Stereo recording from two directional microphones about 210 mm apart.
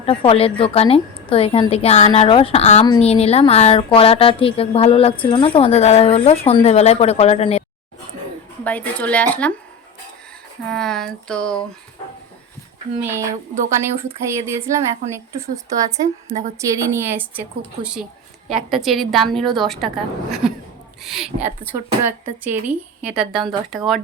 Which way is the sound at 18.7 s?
Centre (ahead or behind).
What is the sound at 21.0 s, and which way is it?
Speech, centre (ahead or behind).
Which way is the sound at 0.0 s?
25° left (ahead or behind).